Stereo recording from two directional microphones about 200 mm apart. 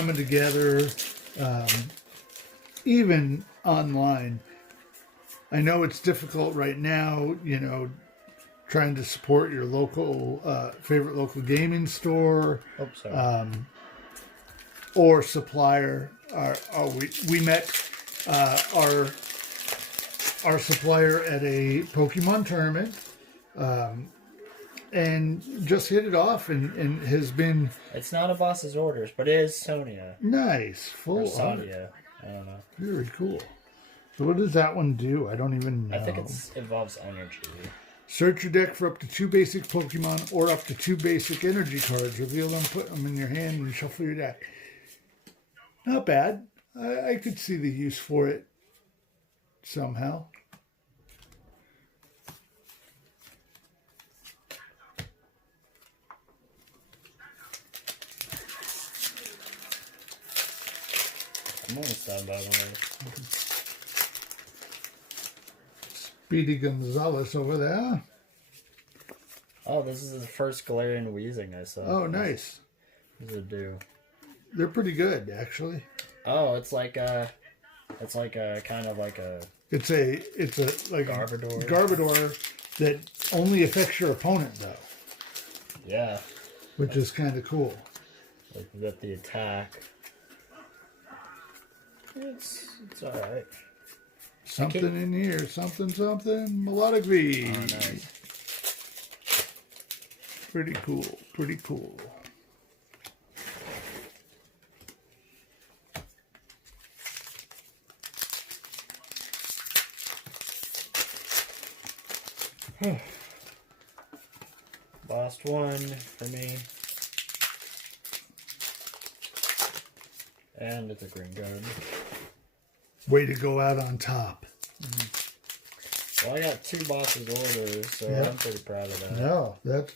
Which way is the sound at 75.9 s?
50° right (ahead or behind).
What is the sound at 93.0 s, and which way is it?
Speech, 40° right (ahead or behind).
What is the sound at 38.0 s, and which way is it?
Speech, 45° left (ahead or behind).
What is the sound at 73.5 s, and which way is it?
Speech, 50° right (ahead or behind).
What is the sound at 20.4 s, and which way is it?
Speech, 50° left (ahead or behind).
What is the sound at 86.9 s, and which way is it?
Speech, 50° left (ahead or behind).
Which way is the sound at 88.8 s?
45° right (ahead or behind).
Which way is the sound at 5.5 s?
50° left (ahead or behind).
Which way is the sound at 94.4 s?
50° left (ahead or behind).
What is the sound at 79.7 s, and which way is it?
Speech, 50° left (ahead or behind).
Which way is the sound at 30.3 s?
45° left (ahead or behind).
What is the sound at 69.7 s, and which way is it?
Speech, 45° right (ahead or behind).